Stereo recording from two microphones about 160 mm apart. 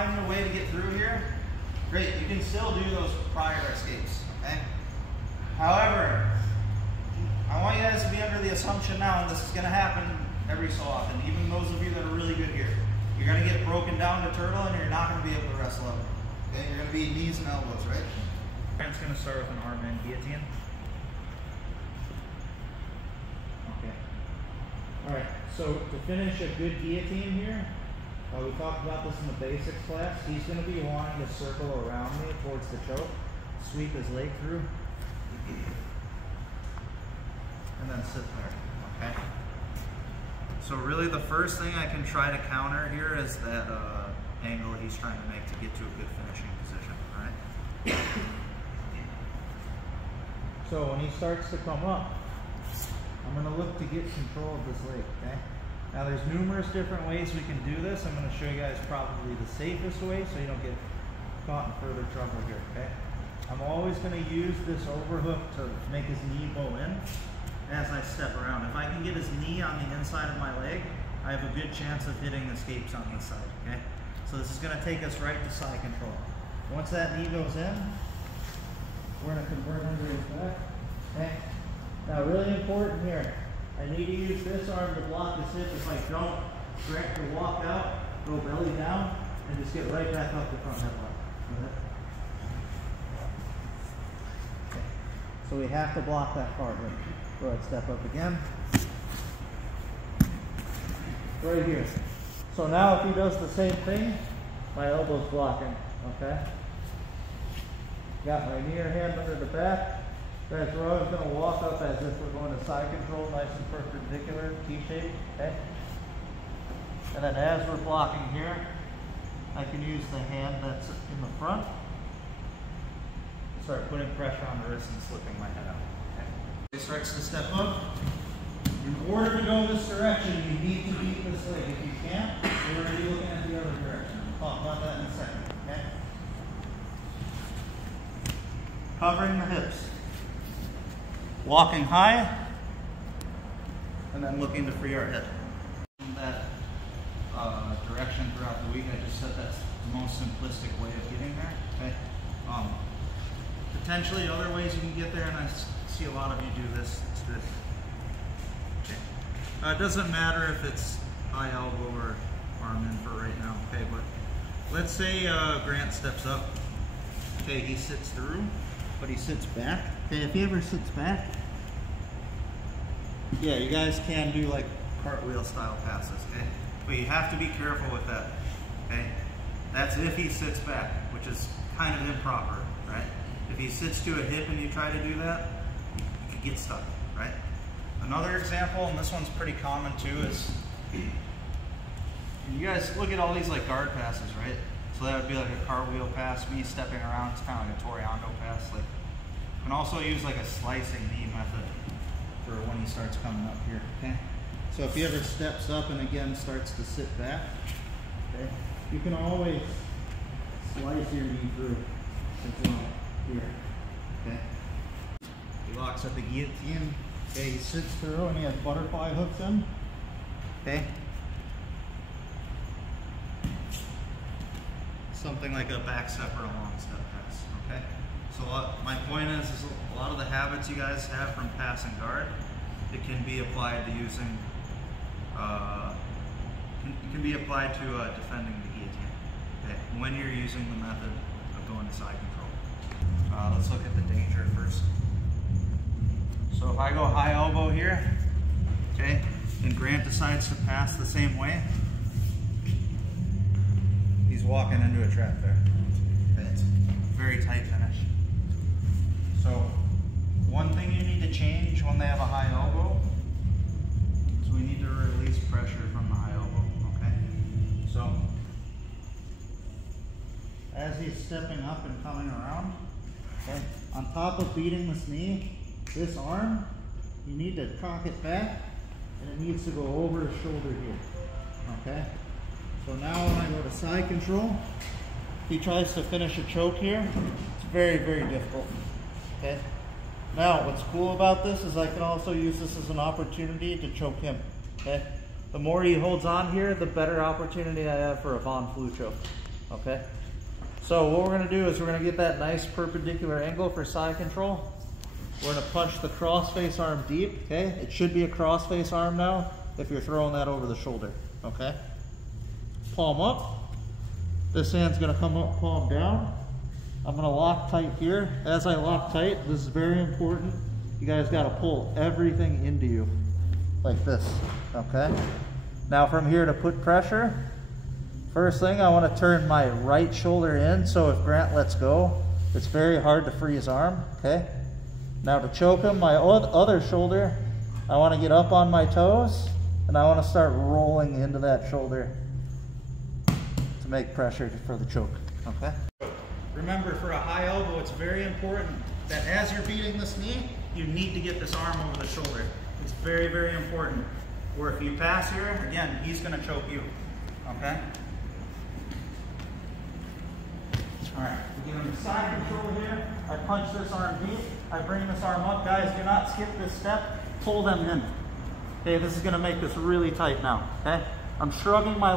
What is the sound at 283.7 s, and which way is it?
A man's voice, 15° right (ahead or behind).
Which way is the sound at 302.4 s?
10° right (ahead or behind).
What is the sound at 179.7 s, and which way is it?
Speech, 10° left (ahead or behind).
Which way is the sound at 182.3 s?
10° left (ahead or behind).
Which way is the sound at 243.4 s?
15° right (ahead or behind).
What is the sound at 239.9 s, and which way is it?
Speech, 5° left (ahead or behind).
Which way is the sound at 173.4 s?
5° left (ahead or behind).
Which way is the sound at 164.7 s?
Centre (ahead or behind).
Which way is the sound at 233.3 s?
10° left (ahead or behind).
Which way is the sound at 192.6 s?
5° left (ahead or behind).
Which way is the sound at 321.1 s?
Centre (ahead or behind).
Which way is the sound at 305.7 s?
10° right (ahead or behind).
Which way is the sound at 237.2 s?
5° left (ahead or behind).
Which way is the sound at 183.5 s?
15° left (ahead or behind).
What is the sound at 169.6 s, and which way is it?
A man's voice, centre (ahead or behind).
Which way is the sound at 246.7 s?
Centre (ahead or behind).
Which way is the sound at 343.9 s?
5° left (ahead or behind).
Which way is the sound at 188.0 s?
5° left (ahead or behind).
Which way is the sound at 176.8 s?
10° left (ahead or behind).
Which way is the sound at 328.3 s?
Centre (ahead or behind).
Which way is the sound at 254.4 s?
15° right (ahead or behind).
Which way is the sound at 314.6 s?
Centre (ahead or behind).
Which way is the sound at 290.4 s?
10° right (ahead or behind).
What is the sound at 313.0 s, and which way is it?
Speech, centre (ahead or behind).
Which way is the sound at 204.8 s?
Centre (ahead or behind).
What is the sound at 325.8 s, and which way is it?
A man's voice, centre (ahead or behind).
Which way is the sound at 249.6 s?
10° right (ahead or behind).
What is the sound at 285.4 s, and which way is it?
A man's voice, 10° right (ahead or behind).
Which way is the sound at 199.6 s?
5° left (ahead or behind).